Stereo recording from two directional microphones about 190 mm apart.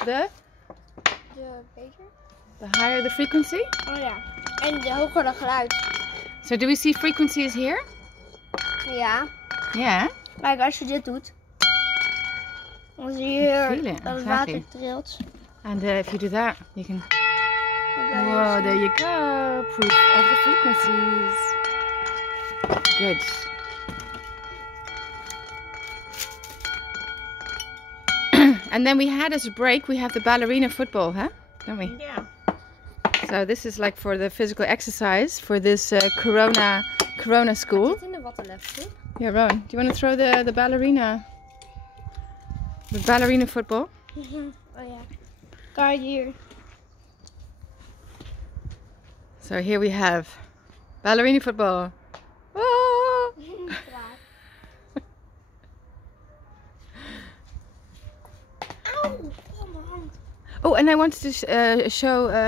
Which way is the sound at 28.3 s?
Centre (ahead or behind).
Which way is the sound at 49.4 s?
5° left (ahead or behind).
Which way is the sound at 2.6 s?
Centre (ahead or behind).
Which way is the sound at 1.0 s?
45° left (ahead or behind).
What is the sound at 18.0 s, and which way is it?
A woman's voice, 10° left (ahead or behind).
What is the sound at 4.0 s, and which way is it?
Speech, 35° left (ahead or behind).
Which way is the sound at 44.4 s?
25° left (ahead or behind).